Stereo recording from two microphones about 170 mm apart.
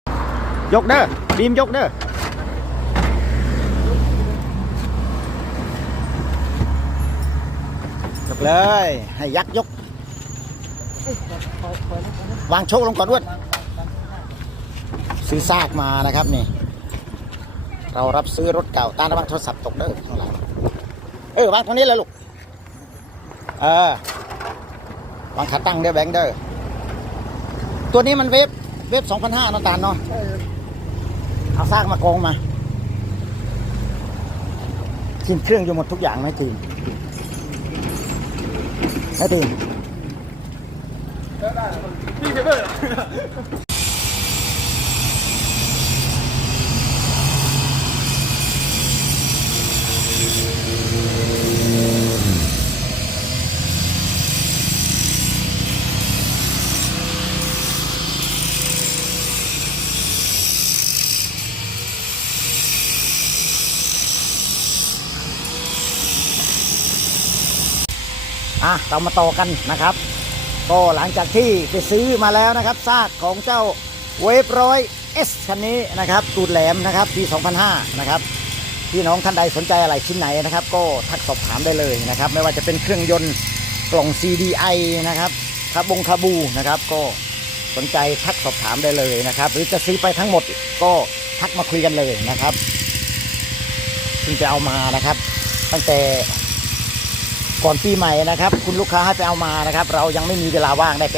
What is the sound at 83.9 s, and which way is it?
Speech, 20° right (ahead or behind).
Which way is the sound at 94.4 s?
15° right (ahead or behind).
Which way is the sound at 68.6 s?
15° right (ahead or behind).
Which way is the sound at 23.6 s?
25° right (ahead or behind).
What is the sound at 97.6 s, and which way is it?
Speech, 15° right (ahead or behind).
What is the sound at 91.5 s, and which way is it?
Speech, 30° right (ahead or behind).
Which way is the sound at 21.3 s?
35° right (ahead or behind).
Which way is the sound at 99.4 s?
5° right (ahead or behind).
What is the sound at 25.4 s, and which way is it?
Speech, 25° right (ahead or behind).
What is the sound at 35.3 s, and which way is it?
Speech, 15° right (ahead or behind).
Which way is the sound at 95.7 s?
10° right (ahead or behind).